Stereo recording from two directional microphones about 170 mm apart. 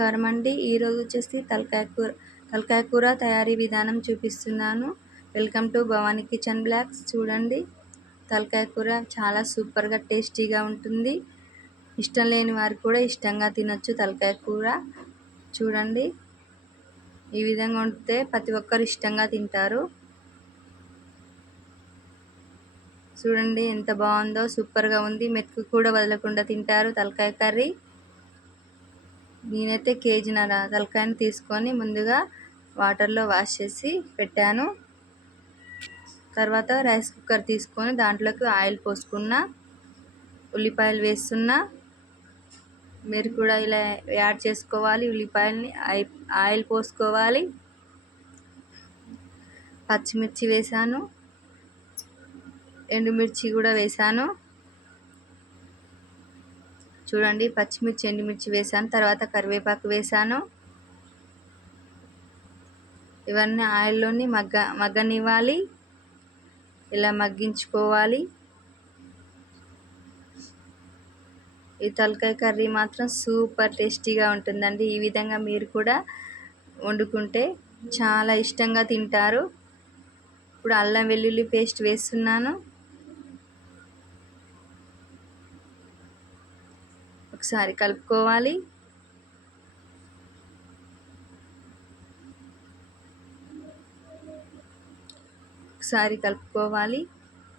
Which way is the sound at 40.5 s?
15° right (ahead or behind).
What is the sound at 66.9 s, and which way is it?
Speech, 20° right (ahead or behind).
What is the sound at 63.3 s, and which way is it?
Speech, 20° right (ahead or behind).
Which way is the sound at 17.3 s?
20° right (ahead or behind).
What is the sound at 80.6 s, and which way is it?
Speech, 15° right (ahead or behind).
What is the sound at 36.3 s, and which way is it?
Speech, 20° right (ahead or behind).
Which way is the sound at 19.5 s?
20° right (ahead or behind).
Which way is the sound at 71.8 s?
20° right (ahead or behind).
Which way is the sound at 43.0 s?
20° right (ahead or behind).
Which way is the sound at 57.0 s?
15° right (ahead or behind).